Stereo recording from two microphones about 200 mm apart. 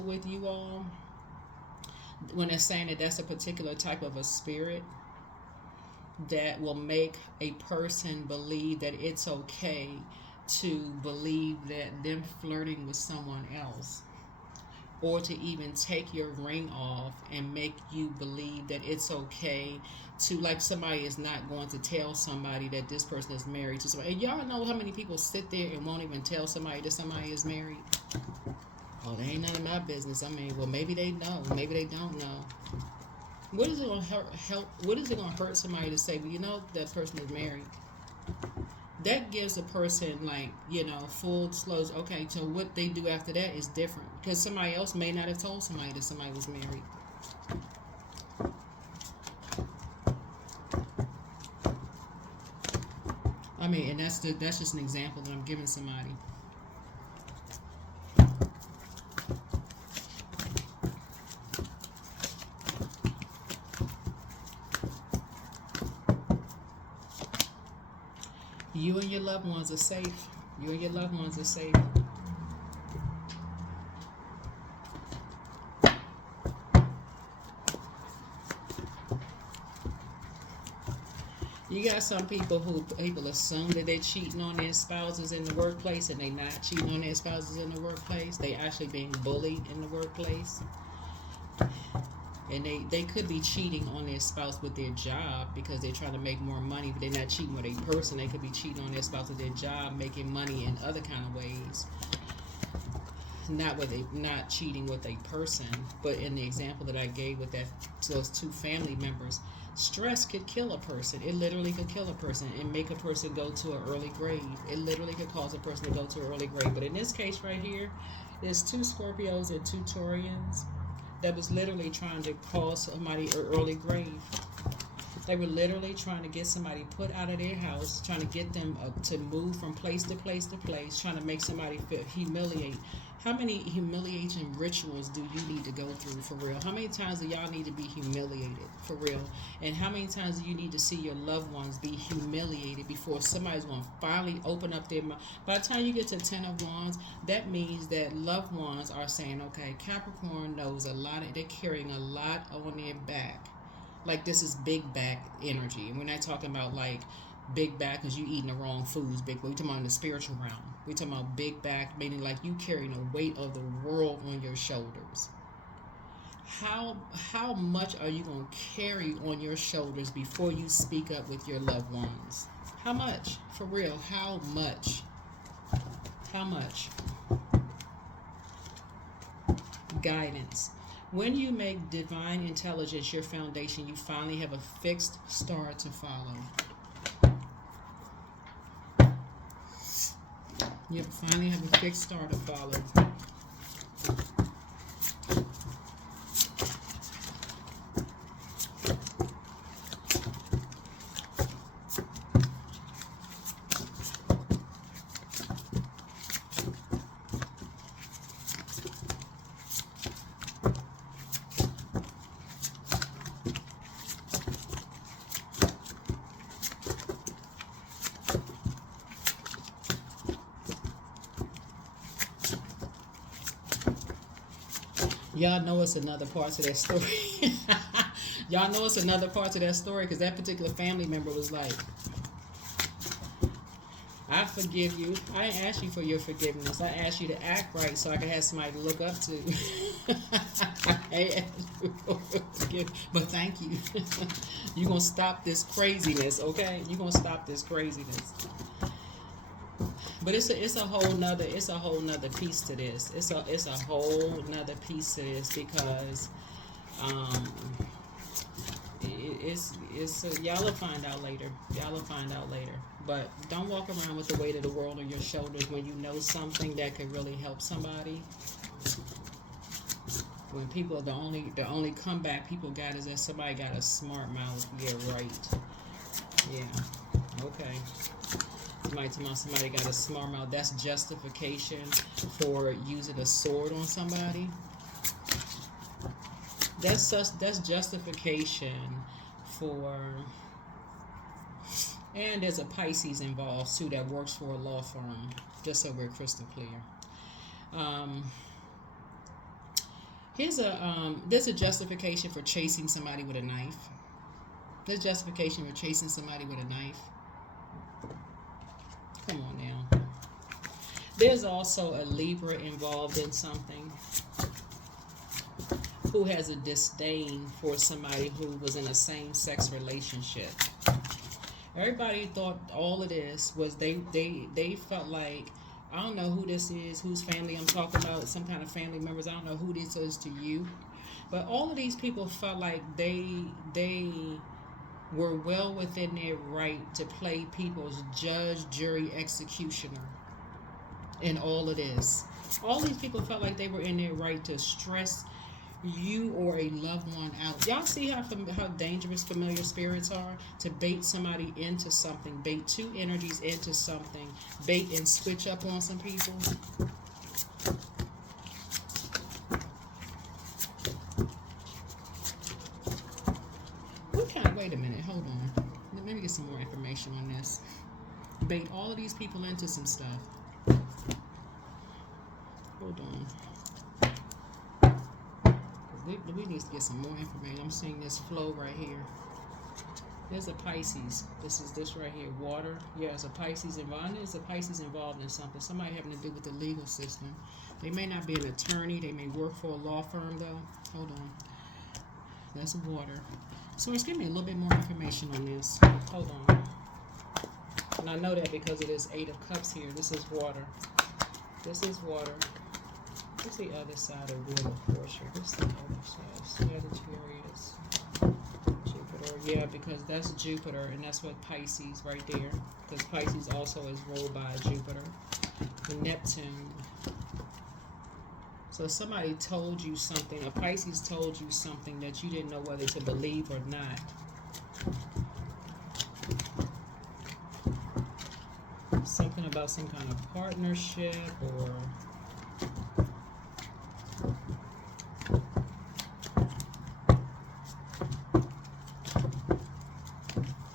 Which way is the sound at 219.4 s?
5° right (ahead or behind).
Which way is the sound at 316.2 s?
35° right (ahead or behind).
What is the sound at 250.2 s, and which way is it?
Speech, 40° right (ahead or behind).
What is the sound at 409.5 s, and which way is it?
Speech, 35° right (ahead or behind).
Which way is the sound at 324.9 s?
35° right (ahead or behind).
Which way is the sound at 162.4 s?
40° right (ahead or behind).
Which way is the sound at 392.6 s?
40° right (ahead or behind).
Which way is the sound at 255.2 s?
35° right (ahead or behind).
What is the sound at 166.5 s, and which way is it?
Speech, 40° right (ahead or behind).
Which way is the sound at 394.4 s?
40° right (ahead or behind).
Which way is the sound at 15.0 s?
40° right (ahead or behind).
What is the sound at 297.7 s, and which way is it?
Speech, 35° right (ahead or behind).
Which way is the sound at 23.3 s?
40° right (ahead or behind).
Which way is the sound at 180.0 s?
40° right (ahead or behind).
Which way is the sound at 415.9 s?
5° right (ahead or behind).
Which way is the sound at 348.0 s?
35° right (ahead or behind).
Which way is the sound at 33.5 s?
40° right (ahead or behind).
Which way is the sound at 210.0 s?
5° right (ahead or behind).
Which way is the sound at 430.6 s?
35° right (ahead or behind).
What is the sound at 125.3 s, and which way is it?
Speech, 35° right (ahead or behind).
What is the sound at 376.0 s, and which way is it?
Speech, 35° right (ahead or behind).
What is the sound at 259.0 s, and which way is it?
Speech, 35° right (ahead or behind).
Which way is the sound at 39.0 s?
40° right (ahead or behind).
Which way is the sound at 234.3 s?
40° right (ahead or behind).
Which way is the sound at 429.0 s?
35° right (ahead or behind).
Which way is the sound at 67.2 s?
5° right (ahead or behind).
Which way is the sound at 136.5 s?
40° right (ahead or behind).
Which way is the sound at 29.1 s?
40° right (ahead or behind).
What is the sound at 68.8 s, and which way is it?
Speech, 35° right (ahead or behind).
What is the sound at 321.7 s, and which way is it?
Speech, 35° right (ahead or behind).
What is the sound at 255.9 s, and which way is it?
Speech, 35° right (ahead or behind).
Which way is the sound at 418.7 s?
40° right (ahead or behind).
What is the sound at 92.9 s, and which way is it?
Speech, 40° right (ahead or behind).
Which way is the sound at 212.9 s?
5° right (ahead or behind).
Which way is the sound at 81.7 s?
40° right (ahead or behind).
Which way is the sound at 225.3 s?
40° right (ahead or behind).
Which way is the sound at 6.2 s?
40° right (ahead or behind).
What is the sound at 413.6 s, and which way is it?
Speech, 35° right (ahead or behind).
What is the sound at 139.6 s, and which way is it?
Speech, 40° right (ahead or behind).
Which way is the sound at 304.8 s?
40° right (ahead or behind).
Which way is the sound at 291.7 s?
40° right (ahead or behind).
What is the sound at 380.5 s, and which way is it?
Speech, 35° right (ahead or behind).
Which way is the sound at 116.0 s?
35° right (ahead or behind).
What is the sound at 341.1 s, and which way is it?
Speech, 35° right (ahead or behind).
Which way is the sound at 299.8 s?
40° right (ahead or behind).